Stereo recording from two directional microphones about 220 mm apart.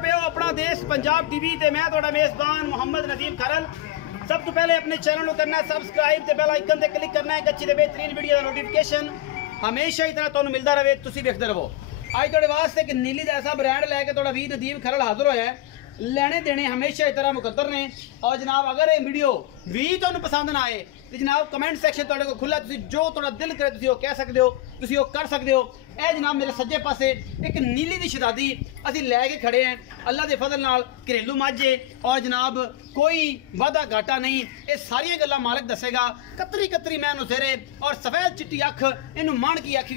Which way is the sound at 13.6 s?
15° left (ahead or behind).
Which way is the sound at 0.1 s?
10° left (ahead or behind).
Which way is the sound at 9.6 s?
15° left (ahead or behind).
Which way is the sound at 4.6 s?
15° left (ahead or behind).